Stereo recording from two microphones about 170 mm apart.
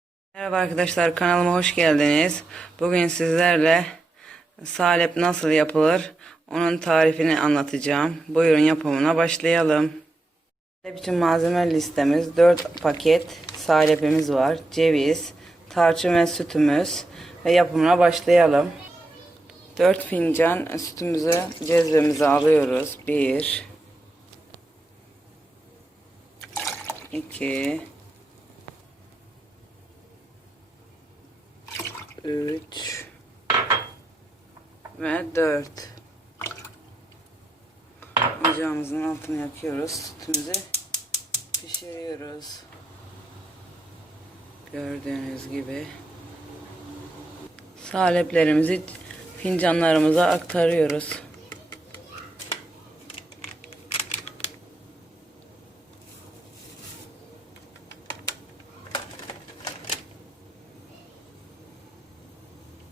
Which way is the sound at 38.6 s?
15° left (ahead or behind).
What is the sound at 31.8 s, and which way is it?
Drip, 20° left (ahead or behind).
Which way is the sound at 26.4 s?
5° left (ahead or behind).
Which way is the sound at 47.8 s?
5° left (ahead or behind).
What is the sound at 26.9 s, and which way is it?
Speech, 10° left (ahead or behind).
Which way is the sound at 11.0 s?
Centre (ahead or behind).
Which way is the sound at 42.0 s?
20° left (ahead or behind).